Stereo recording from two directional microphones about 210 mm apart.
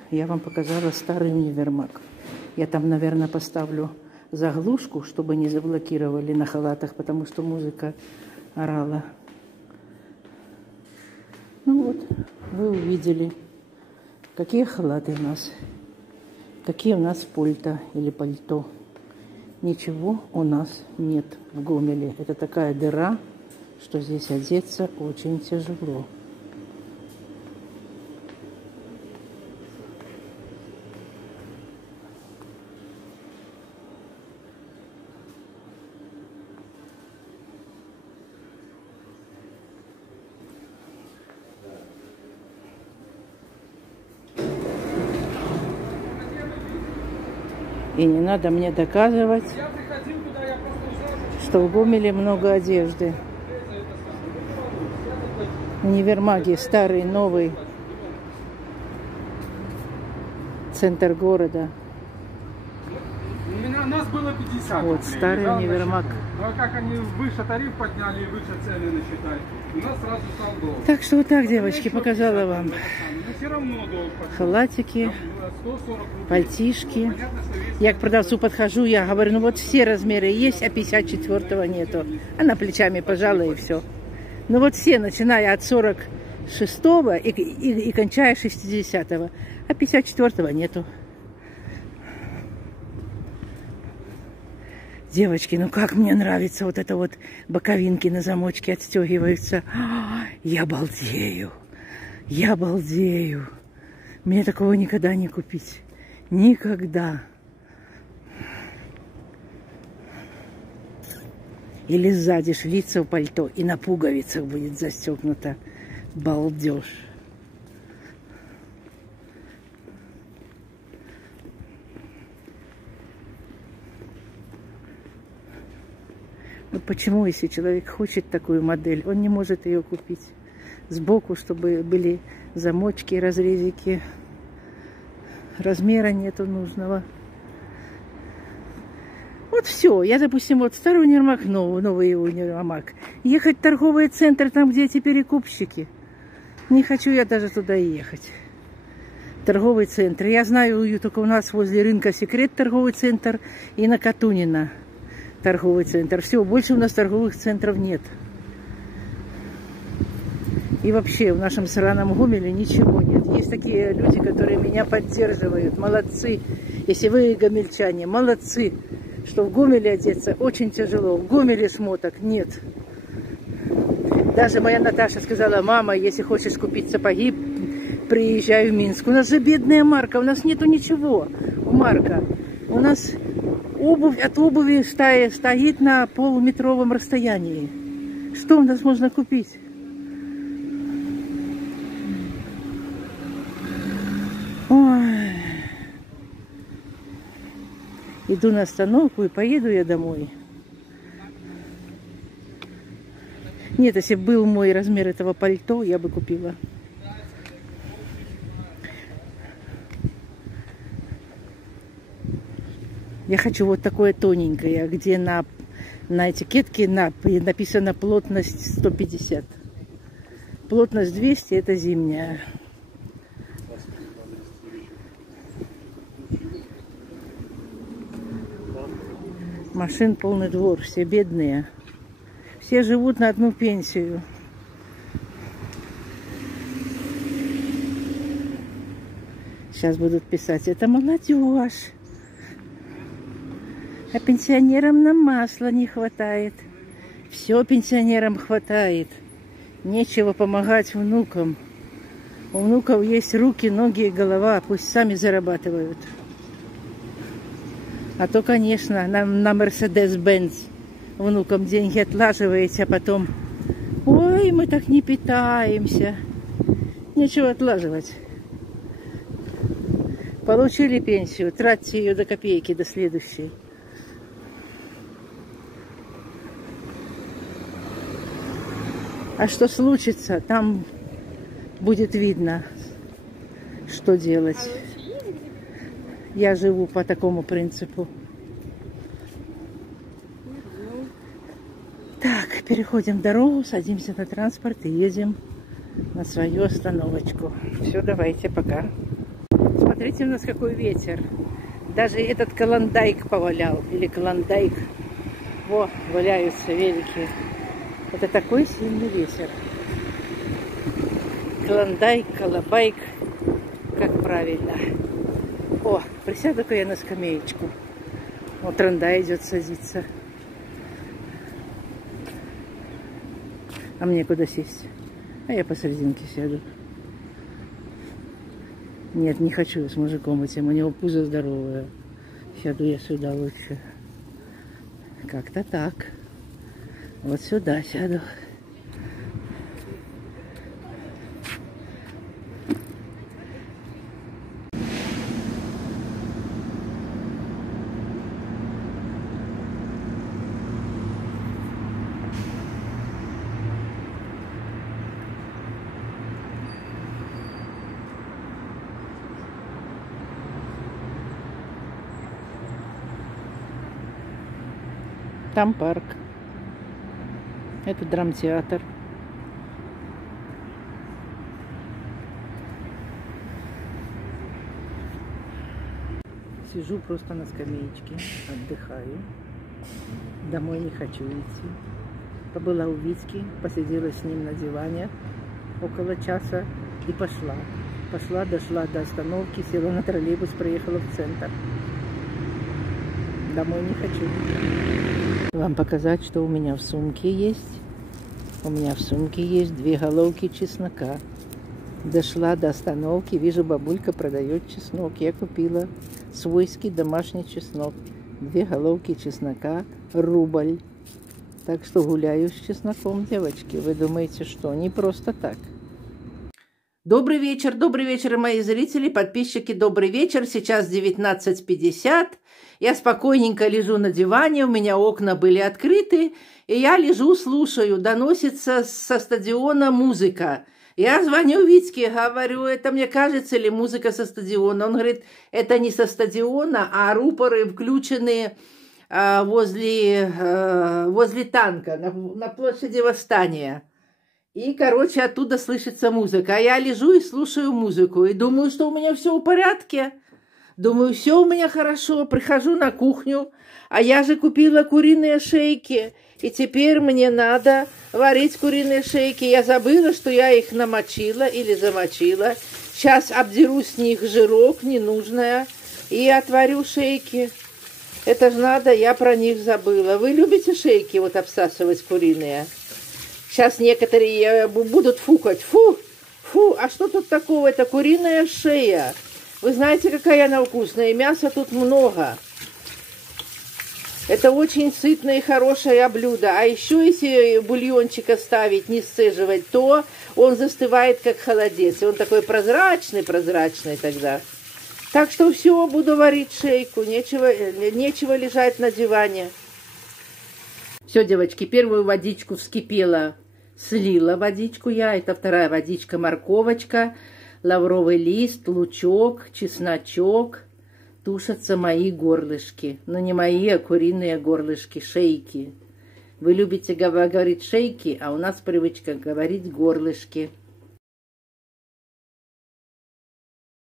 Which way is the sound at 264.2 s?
25° left (ahead or behind).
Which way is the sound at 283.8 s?
20° left (ahead or behind).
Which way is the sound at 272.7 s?
10° left (ahead or behind).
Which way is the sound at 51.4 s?
10° right (ahead or behind).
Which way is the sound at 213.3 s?
10° left (ahead or behind).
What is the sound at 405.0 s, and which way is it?
Speech, centre (ahead or behind).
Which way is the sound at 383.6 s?
10° left (ahead or behind).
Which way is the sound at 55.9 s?
15° right (ahead or behind).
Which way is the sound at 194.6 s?
15° left (ahead or behind).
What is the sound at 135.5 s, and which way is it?
Speech, 20° left (ahead or behind).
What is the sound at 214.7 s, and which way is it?
Speech, 15° left (ahead or behind).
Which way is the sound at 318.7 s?
10° left (ahead or behind).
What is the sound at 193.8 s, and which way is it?
Vehicle, 20° left (ahead or behind).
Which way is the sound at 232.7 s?
10° left (ahead or behind).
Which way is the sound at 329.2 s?
15° left (ahead or behind).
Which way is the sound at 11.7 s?
10° right (ahead or behind).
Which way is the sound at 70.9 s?
15° left (ahead or behind).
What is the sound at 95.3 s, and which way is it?
Speech, 10° left (ahead or behind).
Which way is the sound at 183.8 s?
15° left (ahead or behind).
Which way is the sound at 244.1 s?
10° left (ahead or behind).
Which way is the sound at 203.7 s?
10° left (ahead or behind).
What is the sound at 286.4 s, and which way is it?
Speech, 15° left (ahead or behind).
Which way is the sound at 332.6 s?
25° left (ahead or behind).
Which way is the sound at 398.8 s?
5° right (ahead or behind).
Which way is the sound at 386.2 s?
10° left (ahead or behind).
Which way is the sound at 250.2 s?
Centre (ahead or behind).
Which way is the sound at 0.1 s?
5° right (ahead or behind).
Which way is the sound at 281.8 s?
15° left (ahead or behind).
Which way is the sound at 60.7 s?
20° right (ahead or behind).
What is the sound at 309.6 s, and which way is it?
Vehicle, 55° left (ahead or behind).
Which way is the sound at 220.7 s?
20° left (ahead or behind).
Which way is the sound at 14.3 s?
15° right (ahead or behind).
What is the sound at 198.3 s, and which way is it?
Speech, 15° left (ahead or behind).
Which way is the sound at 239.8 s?
20° left (ahead or behind).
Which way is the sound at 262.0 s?
10° left (ahead or behind).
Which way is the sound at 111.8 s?
10° left (ahead or behind).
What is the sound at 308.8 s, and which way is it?
Speech, 55° left (ahead or behind).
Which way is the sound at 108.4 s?
10° left (ahead or behind).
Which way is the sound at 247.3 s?
25° left (ahead or behind).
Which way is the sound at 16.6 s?
20° right (ahead or behind).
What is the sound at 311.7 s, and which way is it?
Speech, 5° left (ahead or behind).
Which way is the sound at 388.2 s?
10° left (ahead or behind).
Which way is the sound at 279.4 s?
20° left (ahead or behind).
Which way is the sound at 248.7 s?
25° left (ahead or behind).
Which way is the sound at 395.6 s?
5° right (ahead or behind).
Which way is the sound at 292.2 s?
15° left (ahead or behind).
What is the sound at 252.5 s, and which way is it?
Speech, 15° left (ahead or behind).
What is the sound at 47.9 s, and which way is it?
Speech, 5° right (ahead or behind).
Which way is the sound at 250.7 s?
20° left (ahead or behind).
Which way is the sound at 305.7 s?
5° left (ahead or behind).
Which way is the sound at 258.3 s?
20° left (ahead or behind).